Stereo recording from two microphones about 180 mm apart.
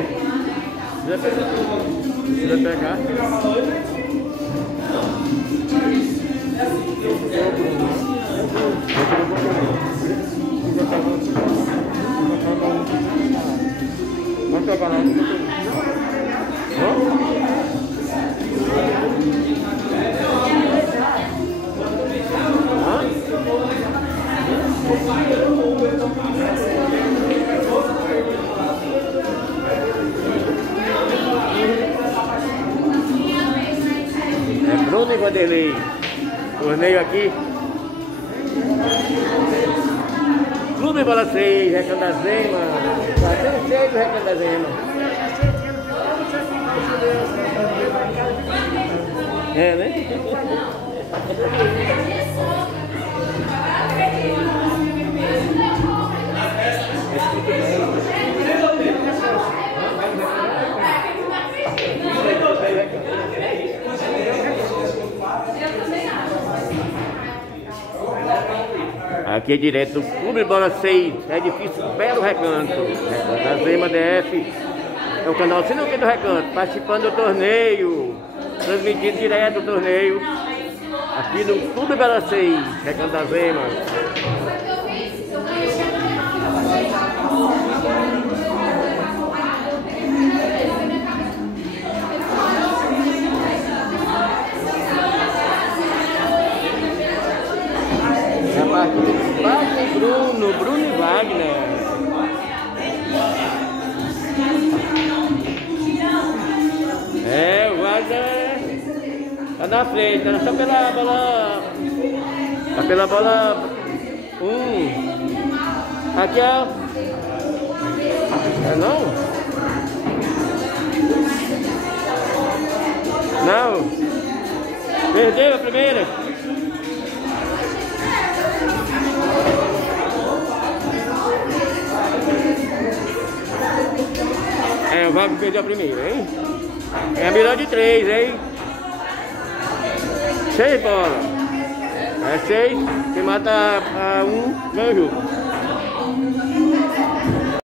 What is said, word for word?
Precisa pegar. Vamos pegar não. É Bruno e Vanderlei. Torneio aqui. Clube Bola seis, Recanto da Zema. Tá tudo cheio do Recanto da Zema. É, né? Aqui é direto do Clube Bola seis, é edifício Belo Recanto, Recanto da Zema D F, é o canal Sinuca do Recanto, participando do torneio, transmitindo direto o torneio, aqui no Clube Bola seis, Recanto da Zema. Wagner e Bruno, Bruno e Wagner. É, o Wagner tá na frente, tá só pela bola. Tá pela bola um. Aqui é. É não? Não. Perdeu a primeira. É, o Wagner perdeu a primeira, hein? É a melhor de três, hein? Seis bolas. É seis. Quem mata a um, ganha o jogo.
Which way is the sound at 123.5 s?
10° left (ahead or behind).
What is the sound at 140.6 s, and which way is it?
Speech, 5° left (ahead or behind).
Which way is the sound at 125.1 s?
30° left (ahead or behind).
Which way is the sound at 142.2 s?
Centre (ahead or behind).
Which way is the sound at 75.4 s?
5° right (ahead or behind).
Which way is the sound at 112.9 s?
10° left (ahead or behind).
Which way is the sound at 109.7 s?
30° left (ahead or behind).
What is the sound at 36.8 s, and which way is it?
A man's voice, 10° left (ahead or behind).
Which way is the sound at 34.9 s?
20° right (ahead or behind).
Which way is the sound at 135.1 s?
35° left (ahead or behind).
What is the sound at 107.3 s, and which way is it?
Music, 30° left (ahead or behind).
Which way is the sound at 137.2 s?
5° left (ahead or behind).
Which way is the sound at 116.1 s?
25° left (ahead or behind).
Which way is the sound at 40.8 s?
5° right (ahead or behind).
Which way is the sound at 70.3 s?
Centre (ahead or behind).